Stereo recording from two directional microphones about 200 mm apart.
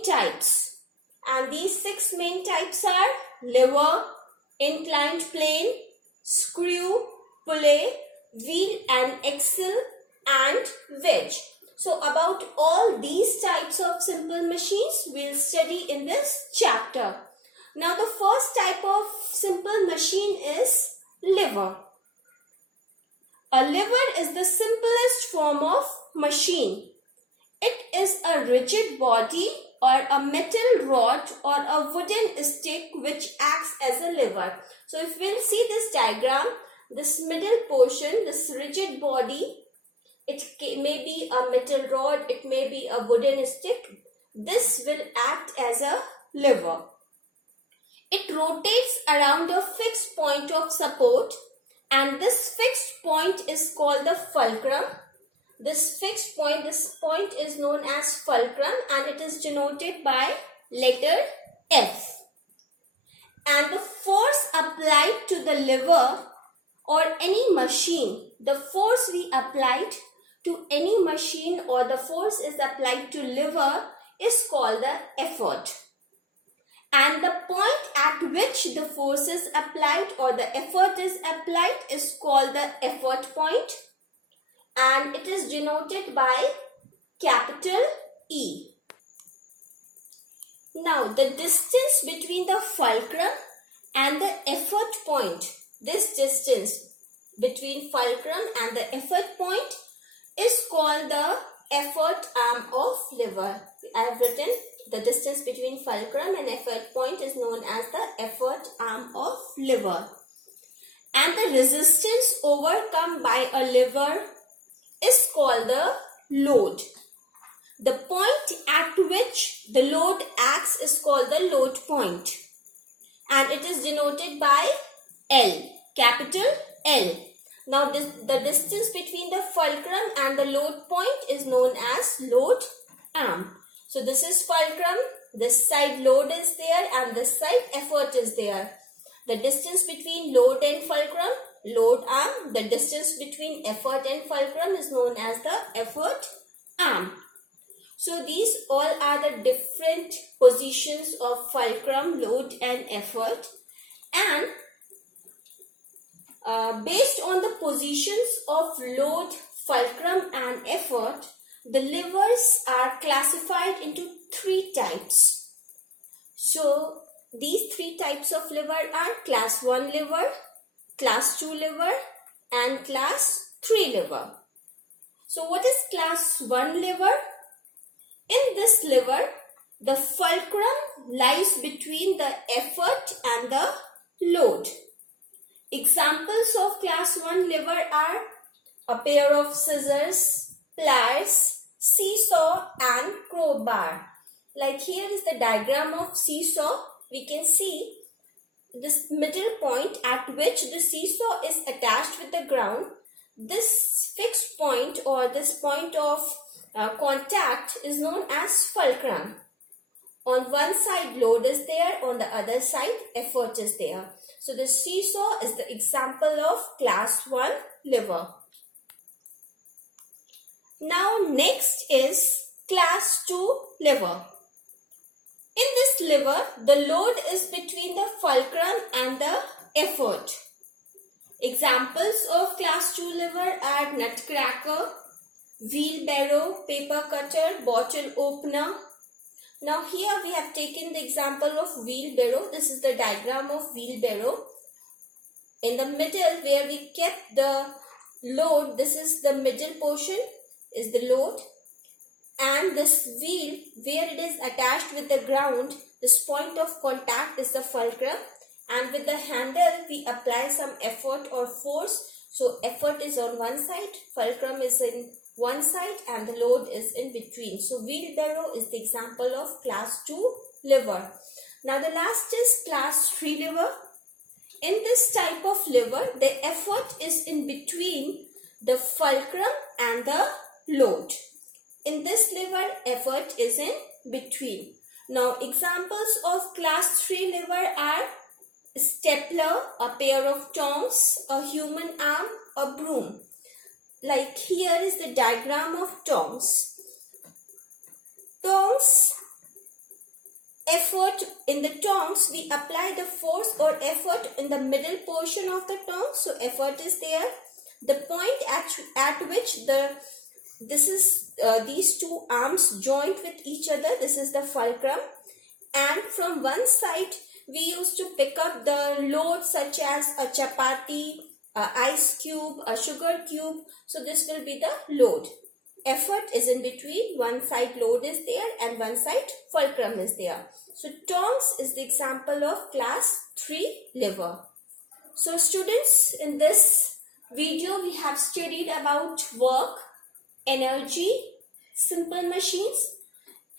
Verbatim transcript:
types, and these six main types are lever, inclined plane, screw, pulley, wheel and axle, and wedge. So about all these types of simple machines we'll study in this chapter. Now the first type of simple machine is lever. A lever is the simplest form of machine. It is a rigid body or a metal rod or a wooden stick which acts as a lever. So if we'll see this diagram, this middle portion, this rigid body, it may be a metal rod, it may be a wooden stick. This will act as a lever. It rotates around a fixed point of support, and this fixed point is called the fulcrum. This fixed point, this point is known as fulcrum, and it is denoted by letter F. And the force applied to the lever or any machine, the force we applied to any machine or the force is applied to lever is called the effort. And the point at which the force is applied or the effort is applied is called the effort point, and it is denoted by capital E. Now the distance between the fulcrum and the effort point, this distance between fulcrum and the effort point is called the effort arm of lever. I have written the distance between fulcrum and effort point is known as the effort arm of lever. And the resistance overcome by a lever is called the load. The point at which the load acts is called the load point, and it is denoted by L, capital L. Now this, the distance between the fulcrum and the load point is known as load arm. So this is fulcrum, this side load is there and this side effort is there. The distance between load and fulcrum, load arm. The distance between effort and fulcrum is known as the effort arm. So these all are the different positions of fulcrum, load and effort, and uh, based on the positions of load, fulcrum and effort, the levers are classified into three types. So these three types of lever are class one lever, class two lever and class three lever. So what is class one liver? In this liver, the fulcrum lies between the effort and the load. Examples of class one liver are a pair of scissors, pliers, seesaw and crowbar. Like here is the diagram of seesaw. We can see this middle point at which the seesaw is attached with the ground. This fixed point or this point of uh, contact is known as fulcrum. On one side load is there, on the other side effort is there. So the seesaw is the example of class one liver. Now next is class two liver. In this liver, the load is between the fulcrum and the effort. Examples of class two liver are nutcracker, wheelbarrow, paper cutter, bottle opener. Now here we have taken the example of wheelbarrow. This is the diagram of wheelbarrow. In the middle where we kept the load, this is the middle portion is the load. And this wheel where it is attached with the ground, this point of contact is the fulcrum. And with the handle we apply some effort or force. So effort is on one side, fulcrum is in one side and the load is in between. So wheelbarrow is the example of class two liver. Now the last is class three liver. In this type of liver, the effort is in between the fulcrum and the load. In this liver, effort is in between. Now examples of class three liver are stapler, a pair of tongs, a human arm, a broom. Like here is the diagram of tongs. Tongs, effort in the tongs, we apply the force or effort in the middle portion of the tongs. So effort is there. The point at, at which the this is uh, these two arms joint with each other. This is the fulcrum. And from one side, we used to pick up the load such as a chapati, a ice cube, a sugar cube. So this will be the load. Effort is in between. One side load is there and one side fulcrum is there. So tongs is the example of class three liver. So students, in this video we have studied about work, energy, simple machines.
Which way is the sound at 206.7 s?
25° right (ahead or behind).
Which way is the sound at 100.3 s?
35° right (ahead or behind).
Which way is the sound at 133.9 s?
30° right (ahead or behind).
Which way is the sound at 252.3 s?
25° right (ahead or behind).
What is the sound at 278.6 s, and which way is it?
A woman's voice, 25° right (ahead or behind).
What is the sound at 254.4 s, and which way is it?
A woman's voice, 25° right (ahead or behind).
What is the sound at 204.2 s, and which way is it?
Speech, 25° right (ahead or behind).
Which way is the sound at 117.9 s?
30° right (ahead or behind).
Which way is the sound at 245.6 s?
25° right (ahead or behind).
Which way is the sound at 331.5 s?
30° right (ahead or behind).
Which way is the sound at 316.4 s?
25° right (ahead or behind).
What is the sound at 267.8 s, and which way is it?
A woman's voice, 25° right (ahead or behind).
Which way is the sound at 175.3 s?
30° right (ahead or behind).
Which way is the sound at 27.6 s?
35° right (ahead or behind).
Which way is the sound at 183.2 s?
35° right (ahead or behind).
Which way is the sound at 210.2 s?
25° right (ahead or behind).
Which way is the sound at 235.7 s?
30° right (ahead or behind).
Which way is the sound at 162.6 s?
35° right (ahead or behind).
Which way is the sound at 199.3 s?
25° right (ahead or behind).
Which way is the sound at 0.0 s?
30° right (ahead or behind).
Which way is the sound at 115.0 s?
30° right (ahead or behind).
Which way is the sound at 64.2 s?
35° right (ahead or behind).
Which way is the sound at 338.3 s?
35° right (ahead or behind).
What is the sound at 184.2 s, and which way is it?
A woman's voice, 35° right (ahead or behind).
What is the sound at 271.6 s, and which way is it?
A woman's voice, 30° right (ahead or behind).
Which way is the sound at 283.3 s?
30° right (ahead or behind).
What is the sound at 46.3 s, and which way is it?
A woman's voice, 35° right (ahead or behind).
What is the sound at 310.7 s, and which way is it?
Speech, 25° right (ahead or behind).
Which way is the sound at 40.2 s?
35° right (ahead or behind).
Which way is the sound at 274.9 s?
30° right (ahead or behind).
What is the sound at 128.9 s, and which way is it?
Speech, 30° right (ahead or behind).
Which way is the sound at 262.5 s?
25° right (ahead or behind).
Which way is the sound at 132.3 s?
30° right (ahead or behind).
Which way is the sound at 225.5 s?
30° right (ahead or behind).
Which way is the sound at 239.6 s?
25° right (ahead or behind).